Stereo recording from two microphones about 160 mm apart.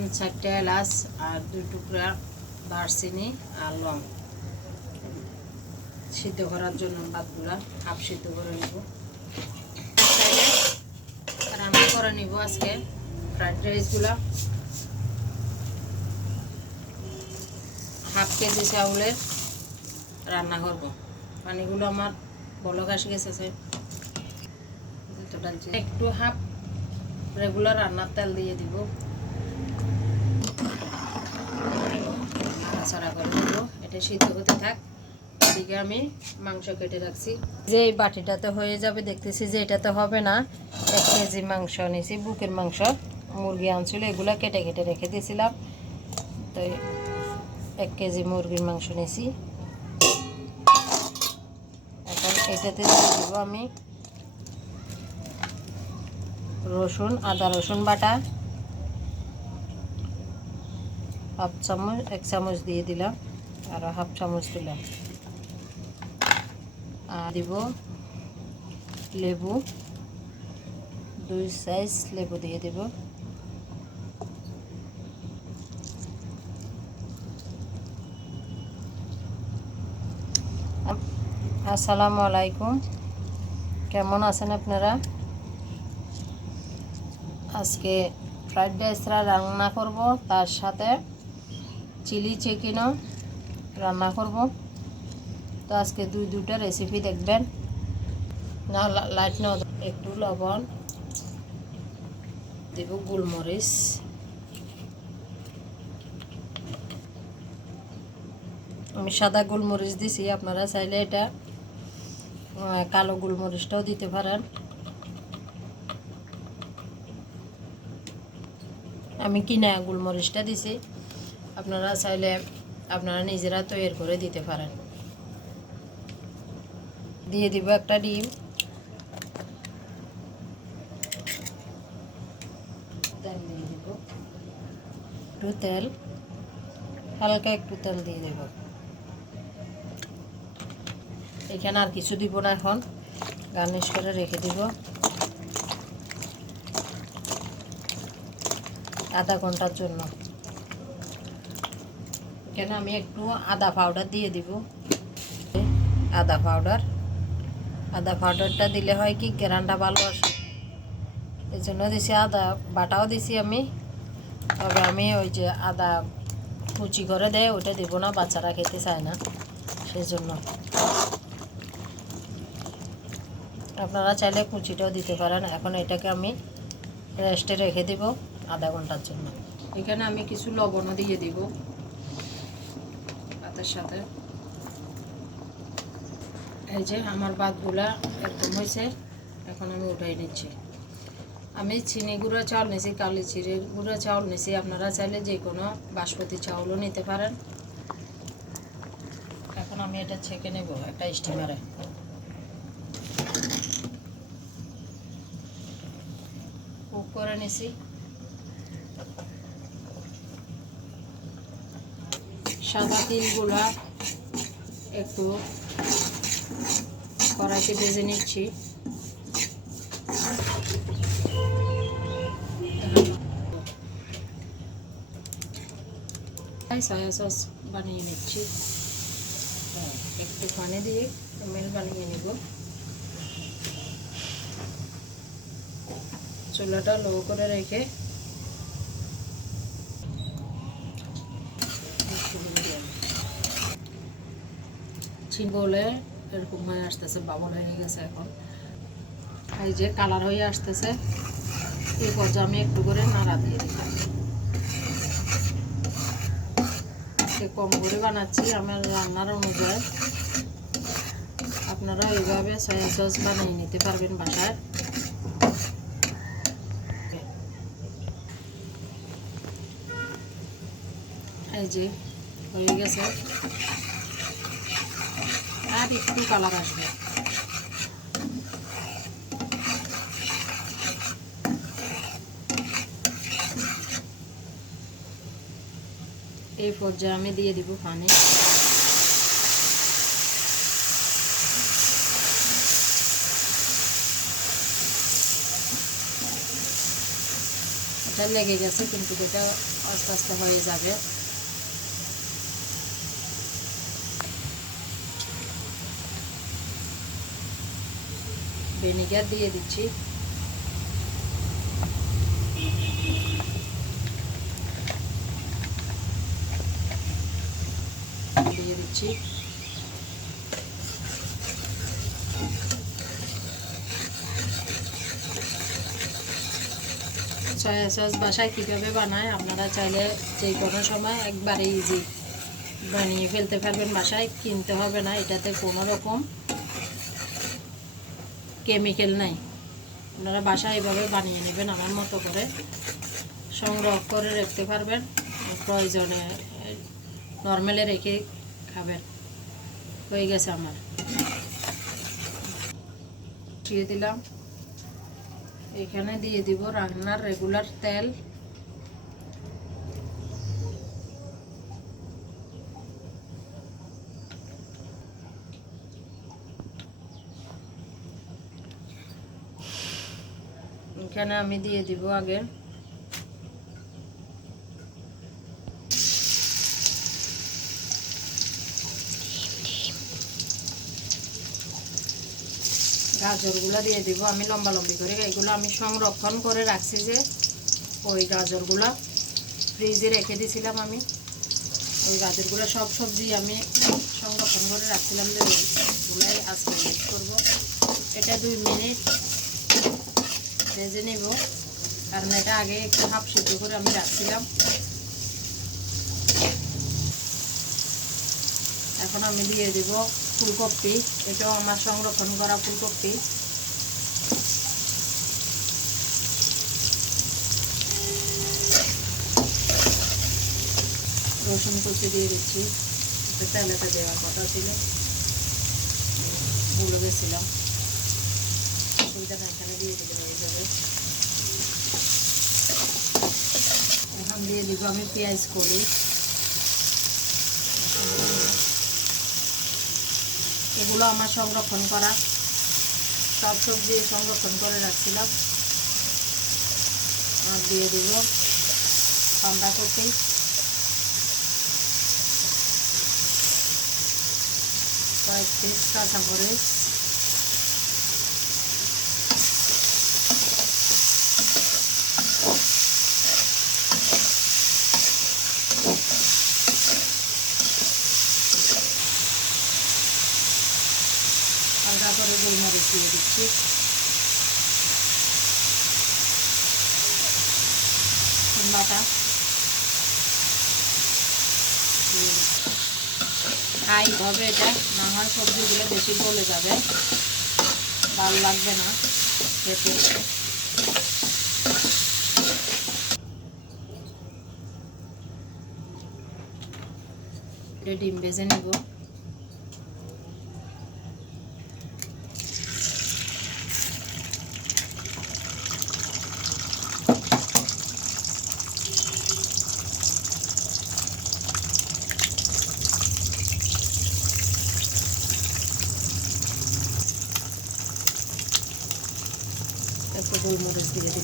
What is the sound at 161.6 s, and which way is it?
A woman's voice, 50° left (ahead or behind).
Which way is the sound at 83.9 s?
15° right (ahead or behind).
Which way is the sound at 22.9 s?
85° left.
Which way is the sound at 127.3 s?
50° left (ahead or behind).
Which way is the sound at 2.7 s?
90° left.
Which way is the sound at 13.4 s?
85° left.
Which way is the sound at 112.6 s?
45° left (ahead or behind).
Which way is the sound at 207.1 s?
60° left (ahead or behind).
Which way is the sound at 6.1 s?
85° left.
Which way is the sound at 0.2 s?
85° left.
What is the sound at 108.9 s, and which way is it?
Speech, 55° left (ahead or behind).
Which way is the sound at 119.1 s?
50° left (ahead or behind).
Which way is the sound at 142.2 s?
45° left (ahead or behind).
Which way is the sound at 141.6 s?
45° left (ahead or behind).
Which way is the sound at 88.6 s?
20° right (ahead or behind).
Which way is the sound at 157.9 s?
55° left (ahead or behind).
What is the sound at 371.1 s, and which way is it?
A woman's voice, 90° left.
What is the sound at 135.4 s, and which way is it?
A woman's voice, 45° left (ahead or behind).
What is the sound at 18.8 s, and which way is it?
Speech, 65° left (ahead or behind).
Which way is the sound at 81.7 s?
15° right (ahead or behind).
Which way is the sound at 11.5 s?
85° left.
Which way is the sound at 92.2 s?
20° right (ahead or behind).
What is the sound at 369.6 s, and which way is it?
Snort, centre (ahead or behind).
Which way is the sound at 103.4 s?
50° left (ahead or behind).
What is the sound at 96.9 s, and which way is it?
A woman's voice, 15° right (ahead or behind).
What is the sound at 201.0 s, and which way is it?
Speech, 60° left (ahead or behind).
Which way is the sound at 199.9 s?
45° left (ahead or behind).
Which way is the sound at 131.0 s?
50° left (ahead or behind).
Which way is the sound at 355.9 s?
90° left.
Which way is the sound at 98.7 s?
45° left (ahead or behind).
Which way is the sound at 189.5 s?
90° left.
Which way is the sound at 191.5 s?
75° left (ahead or behind).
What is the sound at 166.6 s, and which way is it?
A woman's voice, 45° left (ahead or behind).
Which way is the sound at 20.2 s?
70° left (ahead or behind).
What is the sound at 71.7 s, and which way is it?
Speech, 10° right (ahead or behind).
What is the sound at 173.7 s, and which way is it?
A woman's voice, 50° left (ahead or behind).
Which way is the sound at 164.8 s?
50° left (ahead or behind).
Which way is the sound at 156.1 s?
55° left (ahead or behind).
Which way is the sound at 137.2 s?
40° left (ahead or behind).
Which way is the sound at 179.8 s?
90° left.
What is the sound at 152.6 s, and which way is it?
A woman's voice, 45° left (ahead or behind).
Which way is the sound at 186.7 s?
90° left.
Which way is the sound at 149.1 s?
45° left (ahead or behind).